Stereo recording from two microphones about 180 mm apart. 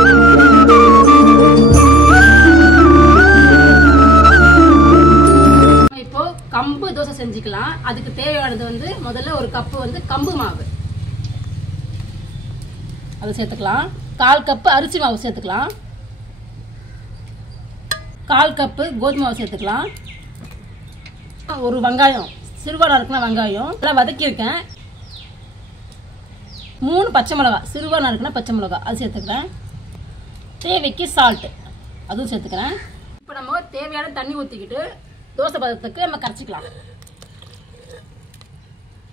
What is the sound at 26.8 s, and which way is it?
Speech, 25° right (ahead or behind).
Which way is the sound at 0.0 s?
Centre (ahead or behind).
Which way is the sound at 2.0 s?
Centre (ahead or behind).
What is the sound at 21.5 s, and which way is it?
Speech, 20° right (ahead or behind).